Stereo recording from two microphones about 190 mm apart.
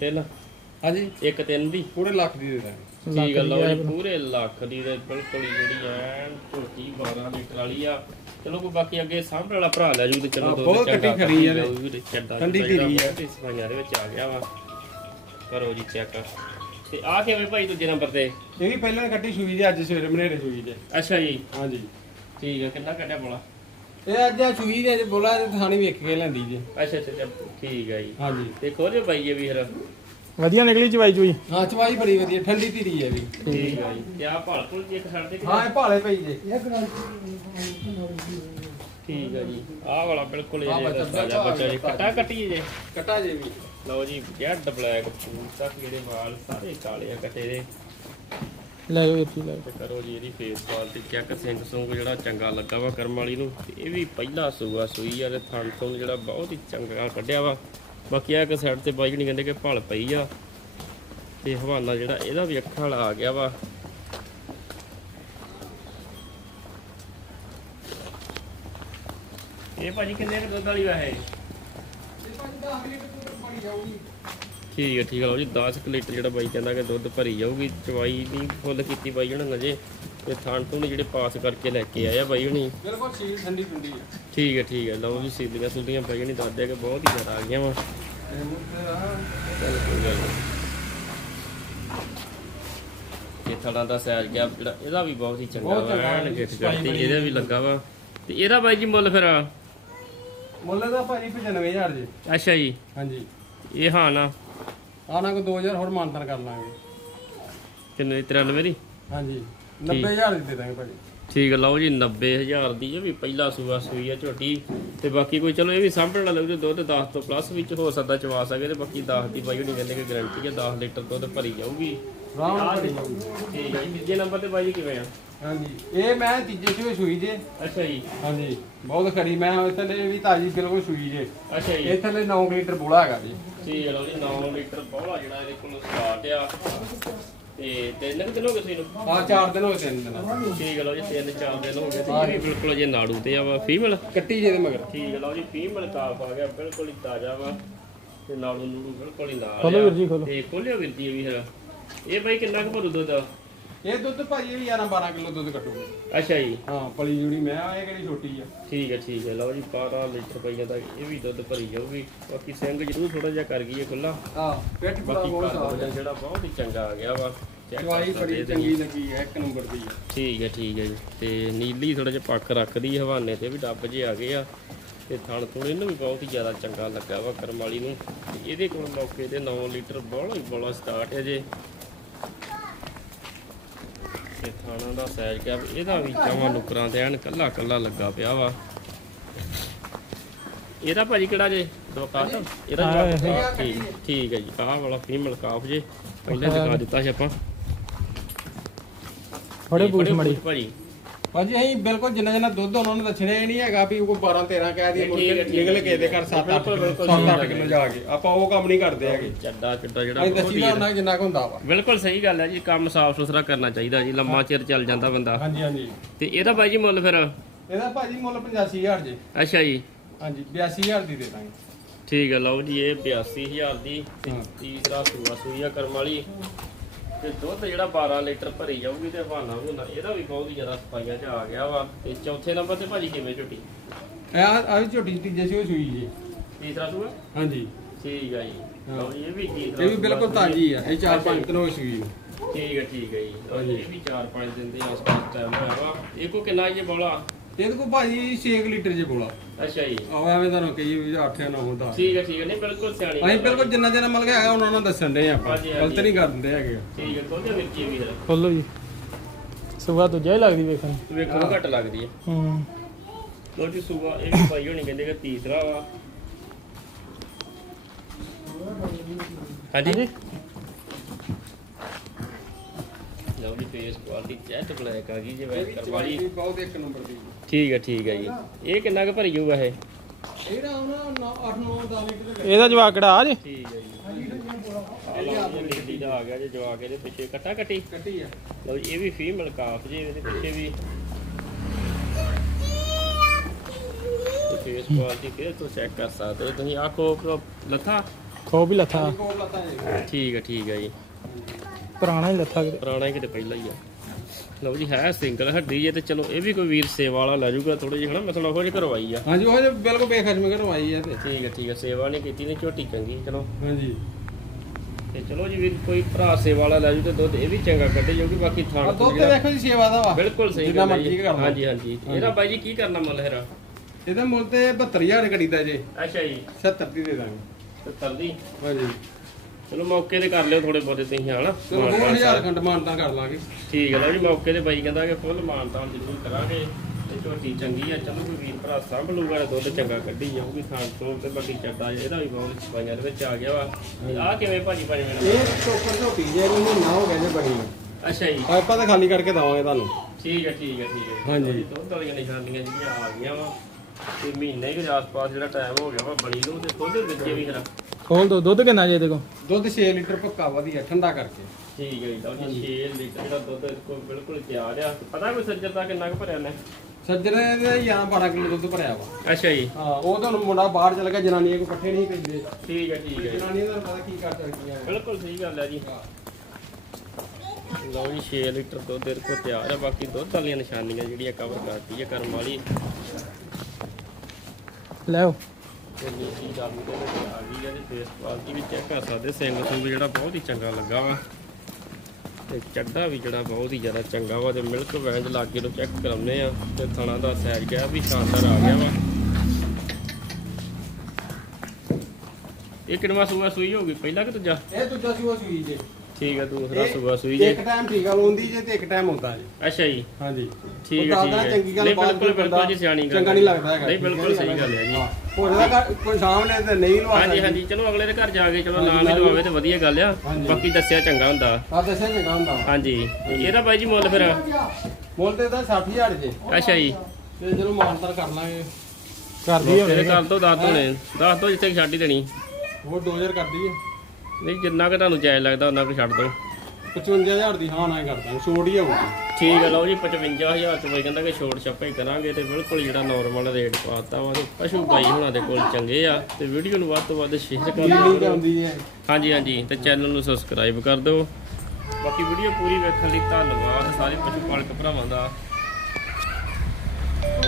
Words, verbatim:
ਤਿਲ ਹਾਂਜੀ ਇੱਕ ਤਿੰਨ ਦੀ ਪੂਰੇ ਲੱਖ ਦੀ ਦੇ ਦਾਂਗੇ। ਠੀਕ ਆ ਲਓ ਜੀ ਪੂਰੇ ਲੱਖ ਦੀ ਦੇ ਬਿਲਕੁਲ ਜਿਹੜੀ ਐ ਝੋਟੀ ਬਾਰਾਂ ਲੀਟਰ ਵਾਲੀ ਆ। ਚਲੋ ਕੋਈ ਬਾਕੀ ਅੱਗੇ ਸਾਹਮਣੇ ਵਾਲਾ ਭਰਾ ਲੈ ਜੂ ਤੇ ਚਲੋ ਦੋ ਬਹੁਤ ਕੱਟੀ ਖੜੀ ਆ ਠੰਡੀ ਧੀਰੀ ਆ ਤੇ ਸਫਾਈਆਂ ਦੇ ਵਿੱਚ ਆ ਗਿਆ ਵਾ। ਕਰੋ ਜੀ ਚੈੱਕ। ਤੇ ਆ ਕਿਵੇਂ ਭਾਈ ਦੂਜੇ ਨੰਬਰ ਤੇ ਇਹ ਵੀ ਪਹਿਲਾਂ ਕੱਟੀ ਸੂਈ ਜੀ ਅੱਜ ਸਵੇਰੇ ਮਨੇਰੇ ਸੂਈ ਜੇ। ਅੱਛਾ ਜੀ ਹਾਂਜੀ ਠੀਕ ਆ। ਕਿੰਨਾ ਕੱਢਿਆ ਬੋਲਾ ਇਹ ਅੱਜ ਆ ਸੂਈ ਜੇ ਬੋਲਾ ਥਾਣੀ ਵੇਖ ਕੇ ਲੈਂਦੀ ਜੇ। ਅੱਛਾ ਅੱਛਾ ਠੀਕ ਆ ਜੀ ਹਾਂਜੀ। ਤੇ ਖੋਲਿਓ ਭਾਈ ਇਹ ਵੀ ਫਿਰ ਵਧੀਆ ਨਿਕਲੀ ਚਵਾਈ ਚੂਈ। ਹਾਂ ਚਵਾਈ ਬੜੀ ਵਧੀਆ ਠੰਡੀ ਧੀਰੀ ਹੈ ਵੀ। ਠੀਕ ਆ ਜੀ। ਤੇ ਆ ਭਾਲ ਕੋਲ ਜੀ ਇੱਕ ਛੱਡ ਦੇ। ਹਾਂ ਇਹ ਭਾਲੇ ਪਈ ਜੇ। ਠੀਕ ਆ ਜੀ ਆਹ ਵਾਲਾ ਬਿਲਕੁਲ ਇਹ ਬੱਚਾ ਬੱਚਾ ਜੀ ਕੱਟਾ ਕੱਟੀ ਜੇ ਕੱਟਾ ਜੇ ਵੀ। ਲਓ ਜੀ ਜੈਡ ਬਲੈਕ ਫੂਲ ਤੱਕ ਜਿਹੜੇ ਵਾਲ ਸਾਰੇ ਕਾਲੇ ਆ ਕੱਟੇ ਦੇ। ਲੈ ਲਓ ਇੱਥੇ ਲੈ ਕਰੋ ਜੀ ਇਹਦੀ ਫੇਸ ਕੁਆਲਿਟੀ ਚੈੱਕ। ਸਿੰਗ ਸੁੰਗ ਜਿਹੜਾ ਚੰਗਾ ਲੱਗਾ ਵਾ ਕਰਮ ਵਾਲੀ ਨੂੰ। ਤੇ ਇਹ ਵੀ ਪਹਿਲਾ ਸੂਆ ਸੂਈ ਆ ਤੇ ਥਣ ਤੋਂ ਜਿਹੜਾ ਬਹੁਤ ਹੀ ਚੰਗਾ ਕੱਢਿਆ ਵਾ। ਬਾਕੀ ਆ ਇੱਕ ਸਾਈਡ ਤੇ ਬਾਈ ਨਹੀਂ ਕਹਿੰਦੇ ਕਿ ਭਲ ਪਈ ਆ। ਤੇ ਹਵਾਲਾ ਜਿਹੜਾ ਇਹਦਾ ਵੀ ਅੱਖਾਂ ਵਾਲਾ ਆ ਗਿਆ ਵਾ। ਇਹ ਭਾਜੀ ਕਿੰਨੇ ਕੁ ਦੁੱਧ ਵਾਲੀ ਵਾ ਇਹ? ਠੀਕ ਹੈ ਠੀਕ ਹੈ ਲਓ ਜੀ ਦਸ ਕੁ ਲੀਟਰ ਜਿਹੜਾ ਬਾਈ ਕਹਿੰਦਾ ਕਿ ਦੁੱਧ ਭਰੀ ਜਾਊਗੀ। ਚਵਾਈ ਨਹੀਂ ਫੁੱਲ ਕੀਤੀ ਬਾਈ ਹੁਣ ਅਜੇ। ਤੇ ਥਣ ਤੋਂ ਜਿਹੜੇ ਪਾਸ ਕਰਕੇ ਲੈ ਕੇ ਆਇਆ ਬਾਈ ਹੁਣੀ। ਬਿਲਕੁਲ ਸੀਲ ਠੰਡੀ ਠੰਡੀ ਹੈ। ਠੀਕ ਹੈ ਠੀਕ ਹੈ ਲਓ ਜੀ ਸੀਲੀਆਂ ਸੁਲੀਆਂ ਬਾਈ ਹੁਣੀ ਦੱਸਦੇ ਕਿ ਬਹੁਤ ਹੀ ਜ਼ਿਆਦਾ ਆ ਗਈਆਂ ਵਾ। ਚੱਲ ਕੋਈ ਗੱਲ ਨਹੀਂ। ਇਹ ਥੜਾਂ ਦਾ ਸਾਈਜ਼ ਗਿਆ ਜਿਹੜਾ ਇਹਦਾ ਵੀ ਬਹੁਤ ਹੀ ਚੰਗਾ ਵਾ। ਗਿੱਠ ਕਰਤੀ ਇਹਦਾ ਵੀ ਲੱਗਾ ਵਾ। ਤੇ ਇਹਦਾ ਬਾਈ ਜੀ ਮੁੱਲ ਫਿਰ ਮੁੱਲ ਦਾ ਭਾਜੀ ਪਚਾਨਵੇਂ ਹਜ਼ਾਰ ਜੀ। ਅੱਛਾ ਜੀ ਹਾਂਜੀ। ਇਹ ਹਾਂ ਨਾ ਆ ਨਾ ਕੋ ਦੋ ਹਜ਼ਾਰ ਹੋਰ ਮਾਨਤਾਨ ਕਰ ਲਾਂਗੇ। ਕਿੰਨੇ ਤਰਾਨਵੇਂ ਦੀ? ਹਾਂਜੀ ਨੱਬੇ ਹਜ਼ਾਰ ਦੀ ਦੇ ਦਾਂਗੇ ਭਾਜੀ। ਠੀਕ ਹੈ ਲਓ ਜੀ ਨੱਬੇ ਹਜ਼ਾਰ ਦੀ। ਇਹ ਵੀ ਪਹਿਲਾ ਸੂਆ ਸੂਈ ਆ ਝੋਟੀ। ਤੇ ਬਾਕੀ ਕੋਈ ਚਲੋ ਇਹ ਵੀ ਸਾਂਭਣ ਵਾਲਾ ਲੱਗੂ ਦੁੱਧ ਦਸ ਤੋਂ ਪਲੱਸ ਵਿੱਚ ਹੋ ਸਕਦਾ ਚਵਾ ਸਕੇ। ਤੇ ਬਾਕੀ ਦਸ ਦੀ ਬਾਈ ਨਹੀਂ ਕਹਿੰਦੇ ਕਿ ਗਰੰਟੀ ਹੈ ਦਸ ਲੀਟਰ ਦੁੱਧ ਭਰੀ ਜਾਊਗੀ। ਠੀਕ ਹੈ ਜੀ। ਤੀਜੇ ਨੰਬਰ ਤੇ ਬਾਈ ਕਿਵੇਂ ਆ? ਹਾਂਜੀ ਇਹ ਮੈਂ ਤੀਜੇ ਸੂਏ ਸੂਈ ਜੇ। ਅੱਛਾ ਜੀ ਹਾਂਜੀ ਬਹੁਤ ਖਰੀ ਮੈਂ ਥੱਲੇ ਵੀ ਤਾਜੀ ਬਿਲਕੁਲ ਸੂਈ ਜੇ। ਅੱਛਾ ਜੀ ਇਹ ਥੱਲੇ ਨੌ ਲੀਟਰ ਬੋਲਾ ਹੈਗਾ ਜੀ। ਠੀਕ ਹੈ ਲਓ ਜੀ ਨੌ ਲੀਟਰ ਬੋਲਾ ਜਿਹੜਾ ਇਹਦੇ ਕੋਲ ਸਟਾਰਟ ਆ। ਤੇ ਤਿੰਨ ਕੁ ਦਿਨ ਹੋ ਗਏ ਸੀ ਇਹਨੂੰ? ਹਾਂ ਚਾਰ ਦਿਨ ਹੋ ਗਏ ਤਿੰਨ ਦਿਨ। ਠੀਕ ਹੈ ਲਓ ਜੀ ਤਿੰਨ ਚਾਰ ਦਿਨ ਹੋ ਗਏ। ਤੇ ਇਹ ਵੀ ਬਿਲਕੁਲ ਜੇ ਨਾੜੂ ਤੇ ਆ ਵਾ ਫੀਮੇਲ ਕੱਟੀ ਜੇ ਦੇ ਮਗਰ। ਠੀਕ ਹੈ ਲਓ ਜੀ ਫੀਮੇਲ ਕਾਫ ਆ ਗਿਆ ਬਿਲਕੁਲ ਹੀ ਤਾਜ਼ਾ ਵਾ। ਤੇ ਨਾੜੂ ਨੂੜੂ ਬਿਲਕੁਲ ਹੀ ਨਾਲ। ਖੋਲੋ ਵੀਰ ਜੀ ਖੋਲੋ। ਤੇ ਖੋਲਿਓ ਵੀਰ ਜੀ ਵੀ ਫਿਰ ਇਹ ਬਾਈ ਕਿੰਨਾ ਕੁ ਭਰੂ ਦੁੱਧ? ਇਹ ਦੁੱਧ ਭਾਜੀ ਵੀ ਗਿਆਰਾਂ ਬਾਰਾਂ ਕਿਲੋ ਦੁੱਧ ਕੱਟੂਗਾ। ਅੱਛਾ ਜੀ ਹਾਂ ਪਲੀ ਜੁੜੀ ਮੈਂ ਇਹ ਕਿਹੜੀ ਛੋਟੀ ਆ। ਠੀਕ ਹੈ ਠੀਕ ਹੈ ਲਓ ਜੀ ਬਾਰਾਂ ਲੀਟਰ ਪਈਆਂ ਤਾਂ ਇਹ ਵੀ ਦੁੱਧ ਭਰੀ ਜਾਊਗੀ। ਬਾਕੀ ਸਿੰਘ ਜ਼ਰੂਰ ਥੋੜਾ ਜਿਹਾ ਕਰ ਗਈ ਹੈ ਖੁੱਲਾ। ਹਾਂ ਪਿੱਠ ਬਹੁਤ ਜਿਹੜਾ ਬਹੁਤ ਹੀ ਚੰਗਾ ਆ ਗਿਆ ਵਾ। ਚਵਾਈ ਬੜੀ ਚੰਗੀ ਲੱਗੀ ਹੈ ਇੱਕ ਨੰਬਰ ਦੀ। ਠੀਕ ਹੈ ਠੀਕ ਹੈ ਜੀ। ਤੇ ਨੀਲੀ ਥੋੜਾ ਜਿਹਾ ਪੱਖ ਰੱਖਦੀ ਹਵਾਨੇ ਤੇ ਵੀ ਡੱਬ ਜੇ ਆ ਗਏ ਆ। ਤੇ ਥਣ ਥੁਣ ਇਹਨੂੰ ਵੀ ਬਹੁਤ ਹੀ ਜ਼ਿਆਦਾ ਚੰਗਾ ਲੱਗਾ ਵਾ ਕਰਮ ਵਾਲੀ ਨੂੰ। ਇਹਦੇ ਕੋਲ ਮੌਕੇ ਤੇ ਨੌ ਲੀਟਰ ਬੋਲਾ ਹੀ ਬੋਲਾ ਸਟਾਰਟ ਹੈ ਜੇ। ਤੇ ਥਾਣਾ ਦਾ ਸਾਈਜ਼ ਕਿਹਾ ਇਹਦਾ ਵੀ ਚਾਵਾਂ ਨੁਕਰਾਂ ਤੇ ਐਨ ਕੱਲਾ ਕੱਲਾ ਲੱਗਾ ਪਿਆ ਵਾ। ਇਹਦਾ ਭਾਜੀ ਕਿਹੜਾ ਜੇ? ਦੋ ਕਾਫ ਇਹਦਾ। ਠੀਕ ਠੀਕ ਹੈ ਜੀ ਆਹ ਵਾਲਾ ਫੀਮੇਲ ਕਾਫ ਜੇ ਪਹਿਲਾਂ ਦਿਖਾ ਦਿੱਤਾ ਸੀ ਆਪਾਂ। ਬੜੇ ਬੂਟ ਮੜੀ ਭਾਜੀ ਭਾਜੀ ਅਸੀਂ ਬਿਲਕੁਲ ਜਿੰਨਾ ਜਿੰਨਾ ਦੁੱਧ ਉਹਨਾਂ ਨੂੰ ਦੱਸਣਾ ਇਹ ਨਹੀਂ ਹੈਗਾ ਵੀ ਕੋਈ ਬਾਰਾਂ ਤੇਰਾਂ ਕਹਿ ਦੀ ਨਿਕਲ ਕੇ ਇਹਦੇ ਘਰ ਸੱਤ ਅੱਠ ਕਿਲੋ ਜਾ ਕੇ ਆਪਾਂ ਉਹ ਕੰਮ ਨਹੀਂ ਕਰਦੇ ਹੈਗੇ। ਚੱਡਾ ਚੱਡਾ ਜਿਹੜਾ ਦੱਸੀ ਜਿੰਨਾ ਕੁ ਹੁੰਦਾ ਵਾ। ਬਿਲਕੁਲ ਸਹੀ ਗੱਲ ਹੈ ਜੀ ਕੰਮ ਸਾਫ ਸੁਥਰਾ ਕਰਨਾ ਚਾਹੀਦਾ ਜੀ। ਲੰਮਾ ਚਿਰ ਚੱਲ ਜਾਂਦਾ ਬੰਦਾ। ਹਾਂਜੀ ਹਾਂਜੀ। ਤੇ ਇਹਦਾ ਭਾਈ ਜੀ ਮੁੱਲ ਫਿਰ? ਇਹਦਾ ਭਾਜੀ ਮੁੱਲ ਪਚਾਸੀ ਹਜ਼ਾਰ ਜੀ। ਅੱਛਾ ਜੀ ਹਾਂਜੀ ਬਿਆਸੀ ਹਜ਼ਾਰ ਦੀ ਦੇ ਦਾਂਗੇ। ਠੀਕ ਹੈ ਲਓ ਜੀ ਇਹ ਬਿਆਸੀ ਹਜ਼ਾਰ ਦੀ। ਤੀਸਰਾ ਸੂਆ ਸੂਈ ਆ ਕਰਮ ਵਾਲੀ। ਤੇ ਦੁੱਧ ਜਿਹੜਾ ਬਾਰਾਂ ਲੀਟਰ ਭਰੀ ਜਾਊਗੀ। ਤੇ ਹਵਾਨਾ ਹਵਾਨਾ ਇਹਦਾ ਵੀ ਬਹੁਤ ਹੀ ਜ਼ਿਆਦਾ ਸਫਾਈਆਂ 'ਚ ਆ ਗਿਆ ਵਾ। ਤੇ ਚੌਥੇ ਨੰਬਰ ਤੇ ਭਾਜੀ ਕਿਵੇਂ ਝੋਟੀ? ਆ ਝੋਟੀ ਤੀਜੇ ਸੀ ਉਹ ਸੂਈ ਜੀ ਤੀਸਰਾ ਸੂਆ ਹਾਂਜੀ ਠੀਕ ਹੈ ਜੀ ਇਹ ਵੀ ਤੀਸਰਾ ਇਹ ਵੀ ਬਿਲਕੁਲ ਤਾਜੀ ਆ ਇਹ ਚਾਰ ਪੰਜ ਦਿਨ ਹੋ ਸੂਈ ਠੀਕ ਹੈ ਠੀਕ ਹੈ ਜੀ ਇਹ ਵੀ ਚਾਰ ਪੰਜ ਦਿਨ ਦੇ ਆਸ-ਪਾਸ ਟਾਈਮ ਹੋਇਆ ਵਾ ਇਹ ਕੋ ਕਿੰਨਾ ਜੇ ਬੋਲਾ ਇਹਦੇ ਕੋ ਭਾਜੀ ਛੇ ਲੀਟਰ ਜੇ ਬੋਲਾ ਅੱਛਾ ਜੀ ਆ ਐਵੇਂ ਤੁਹਾਨੂੰ ਕਹੀ ਵੀ ਅੱਠ ਨੌ ਦਸ ਠੀਕ ਹੈ ਠੀਕ ਹੈ ਨਹੀਂ ਬਿਲਕੁਲ ਸਿਆਣੀ ਅਸੀਂ ਬਿਲਕੁਲ ਜਿੰਨਾ ਜਿੰਨਾ ਮਲ ਹੈਗਾ ਉਹਨਾਂ ਨੂੰ ਦੱਸਣ ਦੇ ਆਪਾਂ ਗਲਤ ਨਹੀਂ ਕਰ ਦਿੰਦੇ ਹੈਗੇ ਠੀਕ ਹੈ ਖੋਲ ਦੇ ਮਿਰਚੀ ਵੀ ਖੋਲੋ ਜੀ ਸੁਬਾ ਤੋਂ ਜਾਇ ਲੱਗਦੀ ਵੇਖਣ ਵੇਖੋ ਘੱਟ ਲੱਗਦੀ ਹੈ ਹੂੰ ਲੋਟੀ ਸੁਬਾ ਇਹ ਵੀ ਭਾਈ ਹੋਣੀ ਕਹਿੰਦੇ ਕਿ ਤੀਸਰਾ ਵਾ ਹਾਂਜੀ Lovely face quality check black ਆ ਗਈ ਜੇ ਵੈਸ ਕਰਵਾਲੀ ਬਹੁਤ ਇੱਕ ਨੰਬਰ ਦੀ ਠੀਕ ਹੈ ਠੀਕ ਹੈ ਜੀ ਇਹ ਕਿੰਨਾ ਕੁ ਭਰੀ ਜਾਊਗਾ ਇਹ ਇਹਦਾ ਉਹਨਾਂ ਅੱਠ ਨੌ ਦਸ ਲੀਟਰ ਇਹਦਾ ਜਵਾਕੜਾ ਆ ਜੀ ਠੀਕ ਹੈ ਜੀ ਇਹ ਲੀਡੀ ਦਾ ਆ ਗਿਆ ਜੇ ਜਵਾਕ ਇਹਦੇ ਪਿੱਛੇ ਕੱਟਾ ਕੱਟੀ ਕੱਟੀ ਆ ਲਓ ਇਹ ਵੀ ਫੀਮੇਲ ਕਾਫ ਜੀ ਇਹਦੇ ਪਿੱਛੇ ਵੀ ਫੇਸ ਕੁਆਲਿਟੀ ਫੇਰ ਤੋਂ ਚੈੱਕ ਕਰ ਸਕਦੇ ਤੁਸੀਂ ਆਖੋ ਲੱਥਾ ਖੋ ਵੀ ਲੱਥਾ ਠੀਕ ਹੈ ਠੀਕ ਹੈ ਜੀ ਪੁਰਾਣਾ ਹੀ ਲੱਥਾ ਪੁਰਾਣਾ ਹੀ ਕਿਤੇ ਪਹਿਲਾਂ ਹੀ ਆ ਲਓ ਜੀ ਹੈ ਸਿੰਗਲ ਹੱਡੀ ਜੇ ਤੇ ਚਲੋ ਇਹ ਵੀ ਕੋਈ ਵੀਰ ਸੇਵਾ ਵਾਲਾ ਲੈ ਜਾਊਗਾ ਥੋੜੀ ਜਿਹੀ ਹਨਾ ਮੈਂ ਥੋੜਾ ਉਹ ਜਿਹੀ ਕਰਵਾਈ ਆ ਹਾਂਜੀ ਉਹ ਬਿਲਕੁਲ ਬੇਖਰਚ ਮੈਂ ਕਰਵਾਈ ਆ ਤੇ ਠੀਕ ਹੈ ਠੀਕ ਹੈ ਸੇਵਾ ਨਹੀਂ ਕੀਤੀ ਨੇ ਝੋਟੀ ਚੰਗੀ ਚਲੋ ਹਾਂਜੀ ਤੇ ਚਲੋ ਜੀ ਵੀਰ ਕੋਈ ਭਰਾ ਸੇਵਾ ਵਾਲਾ ਲੈ ਜੂ ਤੇ ਦੁੱਧ ਇਹ ਵੀ ਚੰਗਾ ਕੱਢੇ ਜਾਊਗੀ ਬਾਕੀ ਥਾਣ ਦੁੱਧ ਤੇ ਵੇਖੋ ਜੀ ਸੇਵਾ ਦਾ ਵਾ ਬਿਲਕੁਲ ਸਹੀ ਗੱਲ ਹੈ ਹਾਂਜੀ ਹਾਂਜੀ ਇਹਦਾ ਬਾਈ ਜੀ ਕੀ ਕਰਨਾ ਮੁੱਲ ਹੈਰਾ ਇਹਦਾ ਮੁੱਲ ਤੇ ਬਹੱਤਰ ਹਜ਼ਾਰ ਘੜੀ ਦਾ ਜੇ ਅੱਛਾ ਜੀ ਸੱਤਰ ਦੀ ਦੇ ਦਾਂਗੇ ਸੱਤਰ ਦੀ ਹਾਂਜੀ ਚਲੋ ਮੌਕੇ ਤੇ ਕਰ ਲਿਓ ਥੋੜੇ ਬਹੁਤੇ ਤੁਸੀਂ ਹਨਾ ਚਲੋ ਹਜ਼ਾਰ ਖੰਡ ਮਾਨਤਾ ਕਰ ਲਾਂਗੇ ਠੀਕ ਹੈ ਲਓ ਜੀ ਮੌਕੇ ਤੇ ਬਾਈ ਕਹਿੰਦਾ ਕਿ ਫੁੱਲ ਮਾਨਤਾ ਜ਼ਰੂਰ ਕਰਾਂਗੇ ਤੇ ਝੋਟੀ ਚੰਗੀ ਆ ਚਲੋ ਕੋਈ ਵੀਰ ਭਰਾ ਸਾਂਭ ਲੂਗਾ ਦੁੱਧ ਚੰਗਾ ਕੱਢੀ ਜਾਊਗੀ ਖਾਣ ਤੋਂ ਤੇ ਬਾਕੀ ਚੱਡਾ ਇਹਦਾ ਵੀ ਬਹੁਤ ਸਫਾਈਆਂ ਦੇ ਵਿੱਚ ਆ ਗਿਆ ਵਾ ਆਹ ਕਿਵੇਂ ਭਾਜੀ ਭਾਜੀ ਇਹ ਟੋਕਰ ਝੋਟੀ ਜੇ ਇਹਨੂੰ ਨਾ ਹੋ ਗਿਆ ਜੇ ਬਣੀ ਅੱਛਾ ਜੀ ਆਪਾਂ ਤਾਂ ਖਾਲੀ ਕਰਕੇ ਦਵਾਂਗੇ ਤੁਹਾਨੂੰ ਠੀਕ ਹੈ ਠੀਕ ਹੈ ਠੀਕ ਹੈ ਹਾਂਜੀ ਦੁੱਧ ਵਾਲੀਆਂ ਨਿਸ਼ਾਨੀਆਂ ਜਿਹੜੀਆਂ ਆ ਗਈਆਂ ਵਾ ਤੇ ਮਹੀਨੇ ਦੇ ਆਸ-ਪਾਸ ਜਿਹੜਾ ਟਾਈਮ ਹੋ ਗਿਆ ਵਾ ਬਣੀ ਨੂੰ ਤੇ ਖੁਦ ਵਿੱਚੇ ਵੀ ਕਰਾ ਖੋਲ ਦੋ ਦੁੱਧ ਕਿੰਨਾ ਜੇ ਇਹਦੇ ਕੋਲ ਦੁੱਧ ਛੇ ਲੀਟਰ ਪੱਕਾ ਵਧੀਆ ਠੰਡਾ ਕਰਕੇ ਠੀਕ ਹੈ ਜੀ ਤਾਂ ਛੇ ਲੀਟਰ ਦਾ ਦੁੱਧ ਇਹਦੇ ਕੋਲ ਬਿਲਕੁਲ ਤਿਆਰ ਆ ਪਤਾ ਕੋਈ ਸੱਜਰ ਦਾ ਕਿੰਨਾ ਕੁ ਭਰਿਆ ਨੇ ਸੱਜਰ ਦੇ ਜਾਂ ਬਾਰਾਂ ਕਿਲੋ ਦੁੱਧ ਭਰਿਆ ਵਾ ਅੱਛਾ ਜੀ ਹਾਂ ਉਹ ਤੁਹਾਨੂੰ ਮੁੰਡਾ ਬਾਹਰ ਚਲ ਗਿਆ ਜਨਾਨੀਆਂ ਕੋ ਪੱਠੇ ਨਹੀਂ ਪੈਂਦੇ ਠੀਕ ਹੈ ਠੀਕ ਹੈ ਜਨਾਨੀਆਂ ਦਾ ਪਤਾ ਕੀ ਕਰ ਸਕਦੀਆਂ ਬਿਲਕੁਲ ਸਹੀ ਗੱਲ ਹੈ ਜੀ ਲਓ ਜੀ ਛੇ ਲੀਟਰ ਦੁੱਧ ਇਹਦੇ ਕੋਲ ਤਿਆਰ ਆ ਬਾਕੀ ਦੁੱਧ ਵਾਲੀਆਂ ਨਿਸ਼ਾਨੀਆਂ ਜਿਹੜੀਆਂ ਕਵਰ ਕਰਤੀ ਹੈ ਕਰਮ ਵਾਲੀ ਲਓ ਆ ਗਈ ਹੈ ਫੇਸ ਕੁਆਲਿਟੀ ਵੀ ਚੈੱਕ ਕਰ ਸਕਦੇ ਸਿੰਗ ਸੁੰਗ ਜਿਹੜਾ ਬਹੁਤ ਹੀ ਚੰਗਾ ਲੱਗਾ ਵਾ ਤੇ ਚੱਡਾ ਵੀ ਜਿਹੜਾ ਬਹੁਤ ਹੀ ਜ਼ਿਆਦਾ ਚੰਗਾ ਵਾ ਤੇ ਮਿਲਕ ਵੈਂਜ ਲਾਗੇ ਨੂੰ ਚੈੱਕ ਕਰਾਉਂਦੇ ਆ ਤੇ ਥਣਾ ਦਾ ਸਾਈਜ਼ ਗਿਆ ਵੀ ਸ਼ਾਨਦਾਰ ਆ ਗਿਆ ਵਾ ਇਹ ਕਿੰਨਵਾਂ ਸੂਆ ਸੂਈ ਹੋਊਗੀ ਪਹਿਲਾ ਕਿ ਦੂਜਾ ਇਹ ਦੂਜਾ ਸੂਆ ਸੂਈ ਜੇ ਠੀਕ ਹੈ ਦੂਸਰਾ ਸੂਆ ਸੂਈ ਜੇ ਇੱਕ ਟਾਈਮ ਟੀਕਾ ਲਾਉਂਦੀ ਜੇ ਤੇ ਇੱਕ ਟਾਈਮ ਹੁੰਦਾ ਜੀ ਅੱਛਾ ਜੀ ਹਾਂਜੀ ਠੀਕ ਹੈ ਠੀਕ ਹੈ ਚੰਗੀ ਗੱਲ ਬਾਤ ਬਿਲਕੁਲ ਜੀ ਸਿਆਣੀ ਗੱਲ ਚੰਗਾ ਨਹੀਂ ਲੱਗਦਾ ਹੈਗਾ ਨਹੀਂ ਬਿਲਕੁਲ ਸਹੀ ਗੱਲ ਹੈ ਜੀ ਹੋਰਦਾ ਕੋਈ ਸਾਹਮਣੇ ਤੇ ਨਹੀਂ ਲਵਾ ਹਾਂਜੀ ਹਾਂਜੀ ਚਲੋ ਅਗਲੇ ਦੇ ਘਰ ਜਾ ਕੇ ਚਲੋ ਨਾਲ ਹੀ ਲਵਾਵੇ ਤੇ ਵਧੀਆ ਗੱਲ ਆ ਬਾਕੀ ਦੱਸਿਆ ਚੰਗਾ ਹੁੰਦਾ ਆ ਦੱਸਿਆ ਚੰਗਾ ਹੁੰਦਾ ਹਾਂਜੀ ਇਹਦਾ ਬਾਈ ਜੀ ਮੁੱਲ ਫਿਰ ਮੁੱਲ ਤੇ ਇਹਦਾ ਸੱਠ ਹਜ਼ਾਰ ਜੇ ਅੱਛਾ ਜੀ ਤੇ ਚਲੋ ਮਾਨਤਾਰ ਕਰ ਲਾਂਗੇ ਕਰ ਦਈਏ ਇਹਦੇ ਕੱਲ ਤੋਂ ਦੱਸ ਦੋ ਨੇ ਦੱਸ ਦੋ ਜਿੱਥੇ ਛੱਡ ਹੀ ਦੇਣੀ ਹੋਰ ਦੋ ਹਜ਼ਾਰ ਕਰ ਦਈਏ ਨਹੀਂ ਜਿੰਨਾ ਕਿ ਤੁਹਾਨੂੰ ਜਾਇਜ਼ ਲੱਗਦਾ ਉਹਨਾਂ ਕੁ ਛੱਡ ਦਿਓ ਪਚਵੰਜਾ ਹਜ਼ਾਰ ਦੀ ਹਾਂ ਨਾ ਕਰਦਾ ਛੋਟ ਹੀ ਆਊਗੀ ਠੀਕ ਹੈ ਲਓ ਜੀ ਪਚਵੰਜਾ ਹਜ਼ਾਰ ਚ ਬਾਈ ਕਹਿੰਦਾ ਕਿ ਛੋਟ ਛੱਪੇ ਕਰਾਂਗੇ ਤੇ ਬਿਲਕੁਲ ਜਿਹੜਾ ਨੋਰਮਲ ਰੇਟ ਪਾਤਾ ਵਾ ਤੇ ਪਸ਼ੂ ਬਾਈ ਹੁਣਾਂ ਦੇ ਕੋਲ ਚੰਗੇ ਆ ਤੇ ਵੀਡੀਓ ਨੂੰ ਵੱਧ ਤੋਂ ਵੱਧ ਸ਼ੇਅਰ ਕਰ ਦਿਓ ਹਾਂਜੀ ਹਾਂਜੀ ਤੇ ਚੈਨਲ ਨੂੰ ਸਬਸਕ੍ਰਾਈਬ ਕਰ ਦਿਓ ਬਾਕੀ ਵੀਡੀਓ ਪੂਰੀ ਵੇਖਣ ਲਈ ਧੰਨਵਾਦ ਸਾਰੇ ਪਸ਼ੂ ਪਾਲਕ ਭਰਾਵਾਂ ਦਾ।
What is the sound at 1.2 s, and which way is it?
A man's voice, 45° right (ahead or behind).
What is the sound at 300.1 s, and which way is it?
Speech, 55° left (ahead or behind).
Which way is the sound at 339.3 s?
50° right (ahead or behind).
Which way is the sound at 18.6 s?
40° left (ahead or behind).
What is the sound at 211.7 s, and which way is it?
A man's voice, 60° left (ahead or behind).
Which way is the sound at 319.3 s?
50° left (ahead or behind).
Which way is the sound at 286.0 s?
50° right (ahead or behind).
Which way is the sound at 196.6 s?
55° left (ahead or behind).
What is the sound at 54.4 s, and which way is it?
Speech, 20° left (ahead or behind).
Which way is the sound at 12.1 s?
50° right (ahead or behind).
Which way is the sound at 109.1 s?
15° left (ahead or behind).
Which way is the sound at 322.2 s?
60° right (ahead or behind).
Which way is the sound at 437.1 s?
25° right (ahead or behind).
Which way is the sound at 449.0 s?
70° left (ahead or behind).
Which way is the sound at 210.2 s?
35° left (ahead or behind).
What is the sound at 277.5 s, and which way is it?
Speech, 55° right (ahead or behind).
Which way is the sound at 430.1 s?
65° left (ahead or behind).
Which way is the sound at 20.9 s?
45° right (ahead or behind).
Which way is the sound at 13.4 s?
45° right (ahead or behind).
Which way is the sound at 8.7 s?
50° right (ahead or behind).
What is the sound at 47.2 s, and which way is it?
Speech, 45° right (ahead or behind).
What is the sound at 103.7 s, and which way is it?
Speech, 55° left (ahead or behind).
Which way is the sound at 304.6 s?
55° left (ahead or behind).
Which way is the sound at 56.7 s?
45° left (ahead or behind).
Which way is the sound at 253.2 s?
80° left.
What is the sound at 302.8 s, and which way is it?
Speech, 40° left (ahead or behind).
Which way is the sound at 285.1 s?
50° right (ahead or behind).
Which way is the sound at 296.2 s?
25° left (ahead or behind).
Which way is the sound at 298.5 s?
20° right (ahead or behind).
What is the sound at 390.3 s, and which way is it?
Speech, 65° left (ahead or behind).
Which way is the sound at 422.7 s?
55° left (ahead or behind).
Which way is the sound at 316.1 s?
60° right (ahead or behind).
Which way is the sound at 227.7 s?
15° left (ahead or behind).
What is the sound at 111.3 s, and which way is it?
Speech, 60° left (ahead or behind).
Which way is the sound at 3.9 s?
45° right (ahead or behind).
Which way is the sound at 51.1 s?
65° left (ahead or behind).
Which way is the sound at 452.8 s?
50° left (ahead or behind).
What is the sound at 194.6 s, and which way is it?
Speech, 50° left (ahead or behind).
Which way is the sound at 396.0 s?
45° left (ahead or behind).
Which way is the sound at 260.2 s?
30° right (ahead or behind).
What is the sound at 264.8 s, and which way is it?
Speech, 50° right (ahead or behind).